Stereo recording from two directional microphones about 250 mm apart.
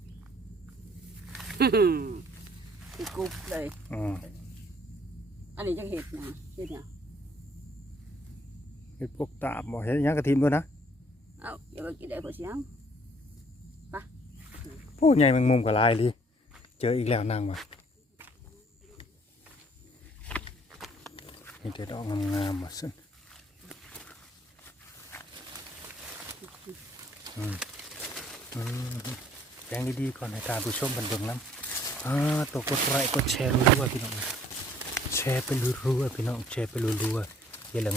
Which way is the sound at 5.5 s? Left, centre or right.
Centre.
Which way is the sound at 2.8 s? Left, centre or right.
Centre.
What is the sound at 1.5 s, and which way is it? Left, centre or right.
Speech, right.